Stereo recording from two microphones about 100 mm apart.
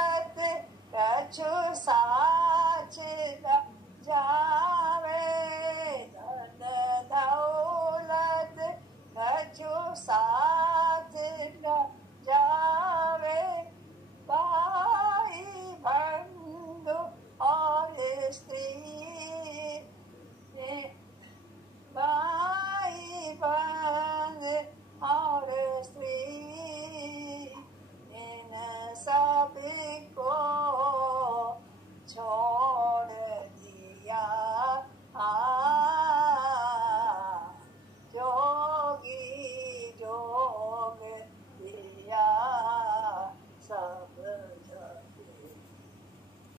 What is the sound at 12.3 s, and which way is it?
Female singing, 45° right (ahead or behind).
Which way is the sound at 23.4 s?
45° right (ahead or behind).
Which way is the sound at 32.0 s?
45° right (ahead or behind).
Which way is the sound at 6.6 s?
45° right (ahead or behind).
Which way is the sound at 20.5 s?
45° right (ahead or behind).